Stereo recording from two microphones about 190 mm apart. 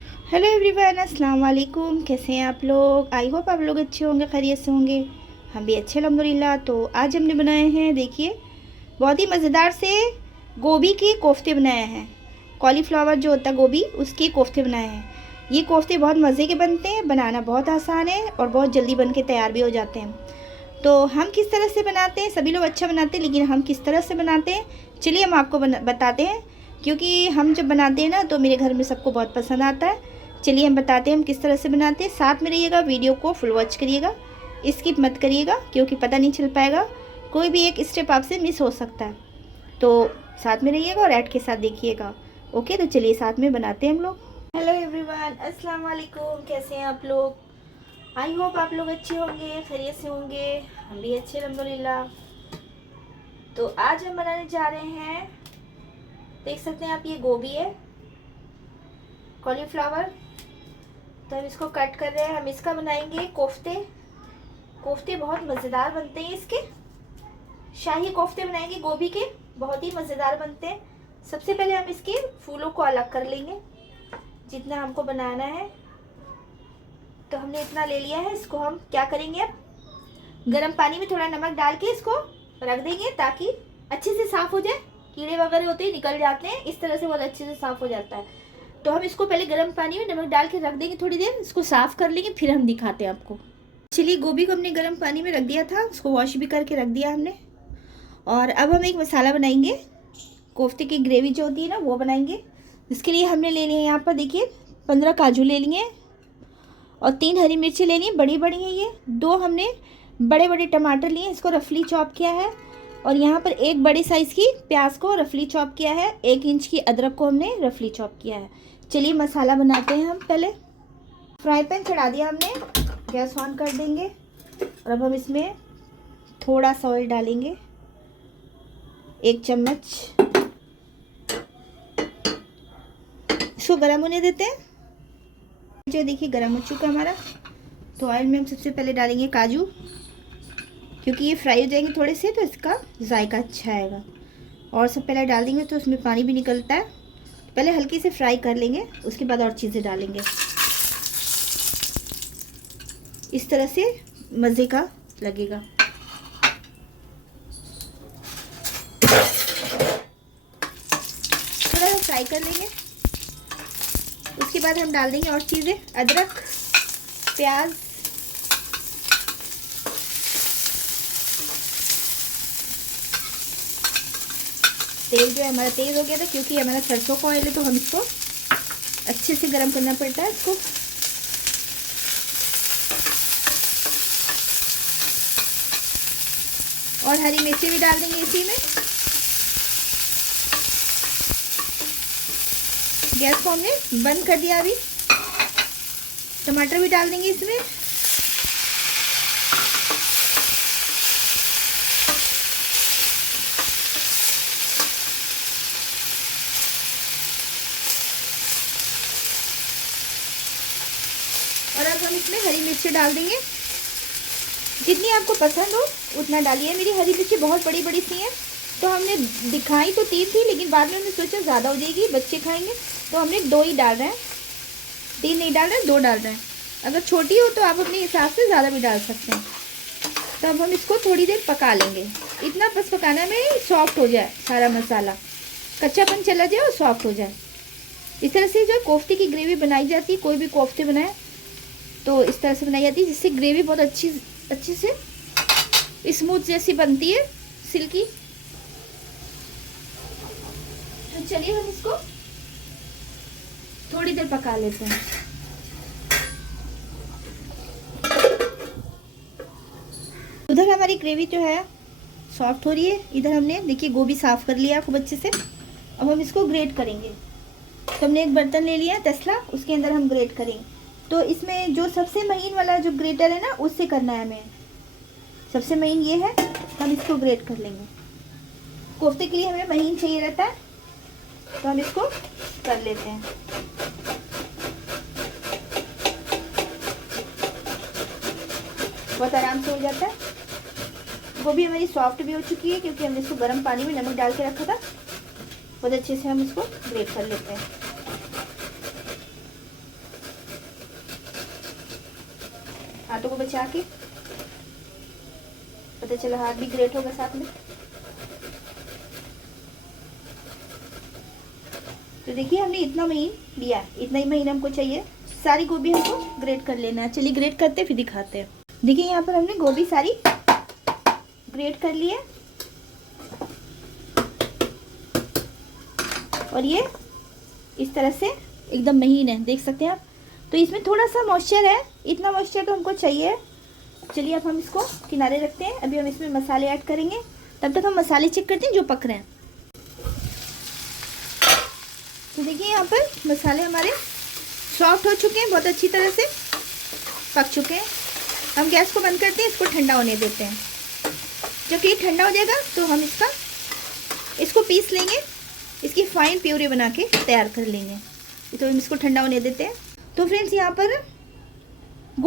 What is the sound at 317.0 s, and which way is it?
Speech, 15° right (ahead or behind).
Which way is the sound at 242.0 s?
40° right (ahead or behind).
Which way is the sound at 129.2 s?
35° right (ahead or behind).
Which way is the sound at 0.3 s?
5° right (ahead or behind).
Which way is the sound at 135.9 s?
40° right (ahead or behind).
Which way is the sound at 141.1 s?
45° right (ahead or behind).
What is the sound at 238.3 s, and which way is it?
Speech, 40° right (ahead or behind).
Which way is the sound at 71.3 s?
Centre (ahead or behind).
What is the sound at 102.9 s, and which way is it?
A woman's voice, 25° right (ahead or behind).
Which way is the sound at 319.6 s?
Centre (ahead or behind).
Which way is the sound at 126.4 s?
30° right (ahead or behind).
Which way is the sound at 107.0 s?
25° right (ahead or behind).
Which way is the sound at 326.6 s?
5° left (ahead or behind).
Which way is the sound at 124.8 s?
15° right (ahead or behind).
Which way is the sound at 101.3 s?
15° right (ahead or behind).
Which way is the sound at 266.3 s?
40° right (ahead or behind).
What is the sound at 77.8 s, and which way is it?
A woman's voice, 5° right (ahead or behind).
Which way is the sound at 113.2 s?
25° right (ahead or behind).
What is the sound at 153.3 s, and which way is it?
A woman's voice, 45° right (ahead or behind).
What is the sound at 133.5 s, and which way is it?
Speech, 35° right (ahead or behind).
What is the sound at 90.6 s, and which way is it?
A woman's voice, 15° right (ahead or behind).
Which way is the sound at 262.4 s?
40° right (ahead or behind).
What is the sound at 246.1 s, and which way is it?
Speech, 45° right (ahead or behind).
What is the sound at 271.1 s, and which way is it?
A woman's voice, 10° right (ahead or behind).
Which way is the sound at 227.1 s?
45° right (ahead or behind).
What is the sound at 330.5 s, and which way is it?
A woman's voice, 5° right (ahead or behind).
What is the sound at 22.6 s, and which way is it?
A woman's voice, 5° right (ahead or behind).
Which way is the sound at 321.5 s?
Centre (ahead or behind).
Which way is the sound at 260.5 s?
40° right (ahead or behind).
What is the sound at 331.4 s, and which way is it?
A woman's voice, 20° right (ahead or behind).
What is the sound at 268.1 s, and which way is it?
A woman's voice, 30° right (ahead or behind).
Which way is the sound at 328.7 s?
25° right (ahead or behind).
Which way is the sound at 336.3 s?
5° left (ahead or behind).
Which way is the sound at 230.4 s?
40° right (ahead or behind).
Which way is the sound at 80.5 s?
5° right (ahead or behind).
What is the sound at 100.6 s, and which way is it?
A woman's voice, 45° right (ahead or behind).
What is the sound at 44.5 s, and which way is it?
Speech, 20° right (ahead or behind).